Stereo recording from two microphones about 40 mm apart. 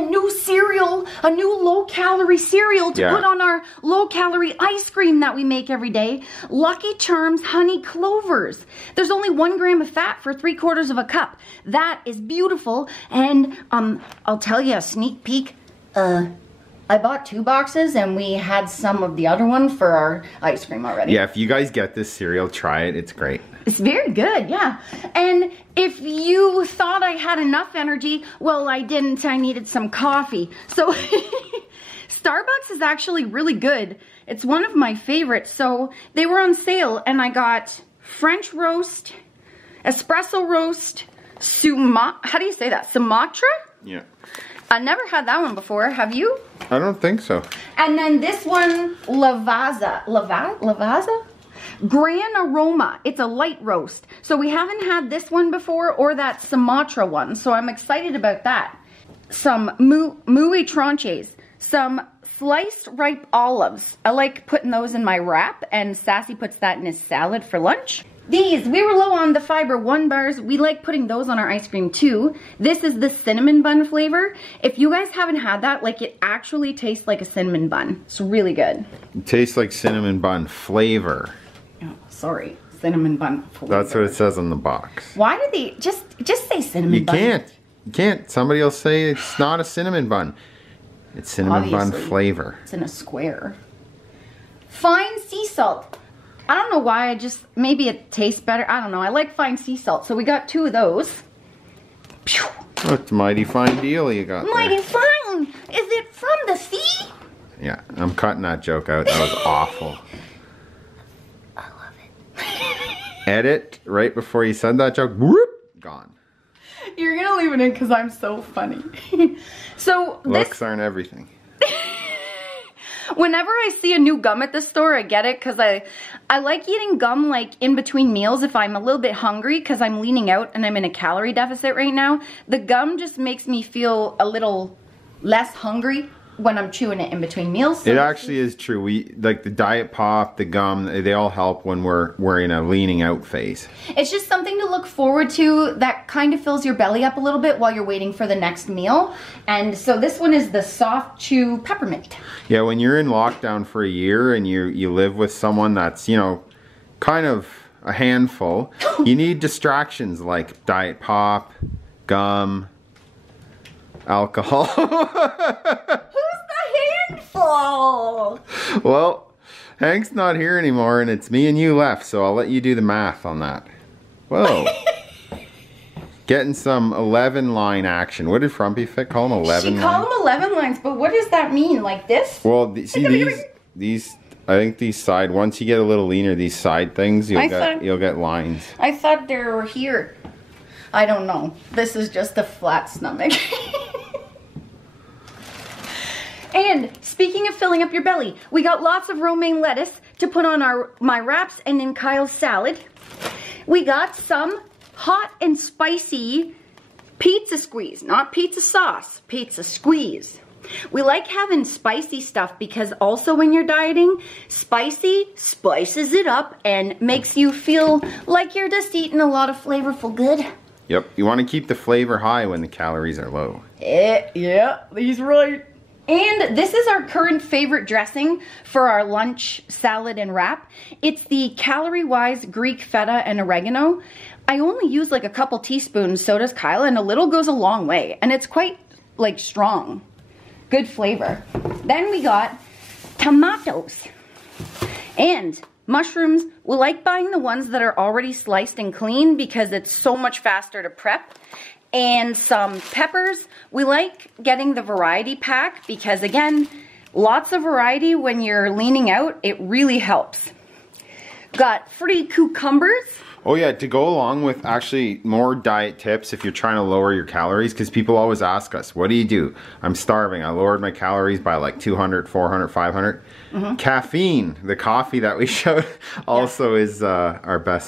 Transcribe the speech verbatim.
a new cereal, a new low-calorie cereal to yeah. put on our low-calorie ice cream that we make every day. Lucky Charms Honey Clovers. There's only one gram of fat for three quarters of a cup. That is beautiful. And um, I'll tell you a sneak peek. Uh, I bought two boxes and we had some of the other one for our ice cream already. Yeah, if you guys get this cereal, try it. It's great. It's very good, yeah. And if you thought I had enough energy, well, I didn't. I needed some coffee. So Starbucks is actually really good. It's one of my favorites. So they were on sale and I got French roast, espresso roast, Suma, how do you say that? Sumatra? Yeah. I never had that one before. Have you? I don't think so. And then this one, Lavazza. Lava, Lavazza? Gran Aroma. It's a light roast. So we haven't had this one before or that Sumatra one. So I'm excited about that. Some mu muy tranches. Some sliced ripe olives. I like putting those in my wrap, and Sassy puts that in his salad for lunch. These, we were low on the Fiber One bars. We like putting those on our ice cream too. This is the cinnamon bun flavor. If you guys haven't had that, like, it actually tastes like a cinnamon bun. It's really good. It tastes like cinnamon bun flavor. Oh, sorry, cinnamon bun flavor. That's what it says on the box. Why do they just just say cinnamon you bun? You can't. You can't. Somebody will say it's not a cinnamon bun. It's cinnamon Obviously, bun flavor. It's in a square. Fine sea salt. I don't know why, I just, maybe it tastes better. I don't know. I like fine sea salt, so we got two of those. Oh, it's a mighty fine deal you got Mighty there. fine! Is it from the sea? Yeah, I'm cutting that joke out. That was awful. I love it. Edit right before you said that joke. Whoop, gone. You're gonna leave it in because I'm so funny. So Looks this... aren't everything. Whenever I see a new gum at the store, I get it because I, I like eating gum like in between meals if I'm a little bit hungry because I'm leaning out and I'm in a calorie deficit right now. The gum just makes me feel a little less hungry when I'm chewing it in between meals. So it actually is true. We like the Diet Pop, the gum, they all help when we're, we're in a leaning out phase. It's just something to look forward to that kind of fills your belly up a little bit while you're waiting for the next meal. And so this one is the Soft Chew Peppermint. Yeah, when you're in lockdown for a year and you, you live with someone that's, you know, kind of a handful, you need distractions like Diet Pop, gum, alcohol. Handful. Well, Hank's not here anymore and it's me and you left, so I'll let you do the math on that. Whoa. Getting some eleven line action. What did Frumpy Fit call them? eleven She called them eleven lines, but what does that mean? Like this? Well, see these, these, I think these side, once you get a little leaner, these side things, you'll I get thought, you'll get lines. I thought they were here. I don't know. This is just a flat stomach. And speaking of filling up your belly, we got lots of romaine lettuce to put on our my wraps and in Kyle's salad. We got some hot and spicy pizza squeeze, not pizza sauce, pizza squeeze. We like having spicy stuff because also when you're dieting, spicy spices it up and makes you feel like you're just eating a lot of flavorful good. Yep, you want to keep the flavor high when the calories are low. Eh, yeah, he's right. And this is our current favorite dressing for our lunch salad and wrap. It's the Calorie Wise Greek feta and oregano. I only use like a couple teaspoons, so does Kyle, and a little goes a long way. And it's quite like strong. Good flavor. Then we got tomatoes and mushrooms. We like buying the ones that are already sliced and clean because it's so much faster to prep. And some peppers. We like getting the variety pack because, again, lots of variety when you're leaning out. It really helps. Got free cucumbers. Oh yeah, to go along with actually more diet tips if you're trying to lower your calories, because people always ask us, what do you do? I'm starving. I lowered my calories by like two hundred, four hundred, five hundred. Mm-hmm. Caffeine, the coffee that we showed, also yeah. is uh, our best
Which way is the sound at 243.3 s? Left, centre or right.
Centre.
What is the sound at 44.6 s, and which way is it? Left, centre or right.
Speech, left.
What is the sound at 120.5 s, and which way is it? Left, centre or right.
Speech, centre.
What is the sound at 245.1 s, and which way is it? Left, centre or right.
A woman's voice, left.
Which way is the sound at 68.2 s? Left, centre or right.
Centre.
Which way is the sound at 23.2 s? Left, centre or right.
Centre.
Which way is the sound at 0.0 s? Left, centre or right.
Centre.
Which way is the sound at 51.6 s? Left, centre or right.
Left.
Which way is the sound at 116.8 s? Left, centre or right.
Centre.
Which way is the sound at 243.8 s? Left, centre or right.
Left.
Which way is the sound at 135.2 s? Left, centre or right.
Centre.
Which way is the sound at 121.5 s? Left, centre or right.
Left.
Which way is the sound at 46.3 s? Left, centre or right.
Centre.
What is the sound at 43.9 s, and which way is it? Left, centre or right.
Speech, centre.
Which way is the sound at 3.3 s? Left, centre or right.
Left.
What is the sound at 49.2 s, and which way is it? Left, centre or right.
Speech, centre.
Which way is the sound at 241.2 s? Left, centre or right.
Centre.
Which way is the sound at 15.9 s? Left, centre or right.
Centre.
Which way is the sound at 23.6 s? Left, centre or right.
Left.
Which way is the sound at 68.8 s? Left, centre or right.
Centre.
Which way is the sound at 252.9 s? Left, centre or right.
Left.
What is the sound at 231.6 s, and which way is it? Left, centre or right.
A woman's voice, left.